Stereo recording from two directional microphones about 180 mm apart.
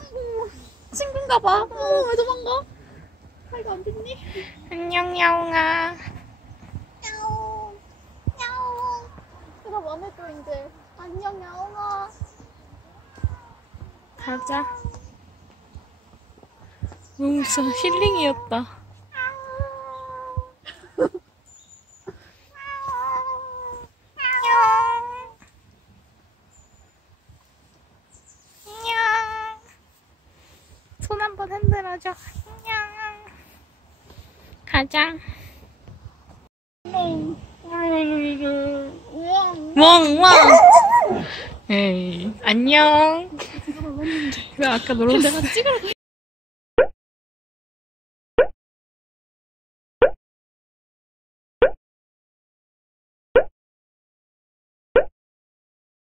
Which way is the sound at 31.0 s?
10° right (ahead or behind).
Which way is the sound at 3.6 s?
40° left (ahead or behind).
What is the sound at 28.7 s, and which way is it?
Child singing, centre (ahead or behind).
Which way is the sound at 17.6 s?
Centre (ahead or behind).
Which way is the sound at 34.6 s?
5° right (ahead or behind).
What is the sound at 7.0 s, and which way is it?
Meow, 55° left (ahead or behind).